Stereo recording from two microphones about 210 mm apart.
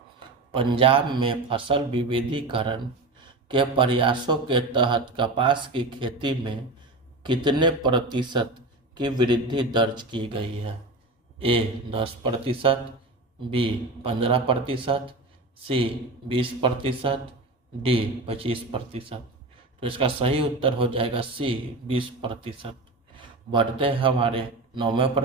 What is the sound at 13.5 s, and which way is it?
A man's voice, 25° right (ahead or behind).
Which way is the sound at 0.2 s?
25° right (ahead or behind).